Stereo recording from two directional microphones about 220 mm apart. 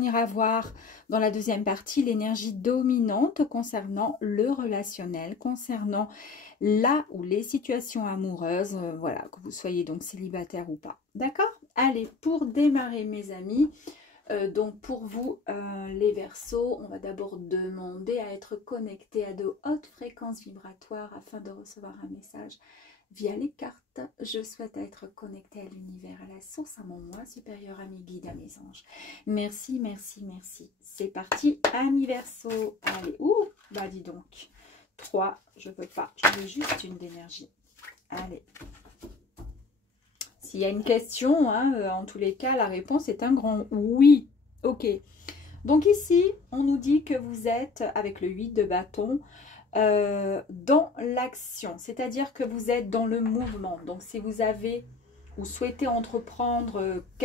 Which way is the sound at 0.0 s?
40° left (ahead or behind).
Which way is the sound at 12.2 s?
30° left (ahead or behind).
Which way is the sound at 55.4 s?
35° left (ahead or behind).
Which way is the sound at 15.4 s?
35° left (ahead or behind).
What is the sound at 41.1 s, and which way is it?
A woman's voice, 30° left (ahead or behind).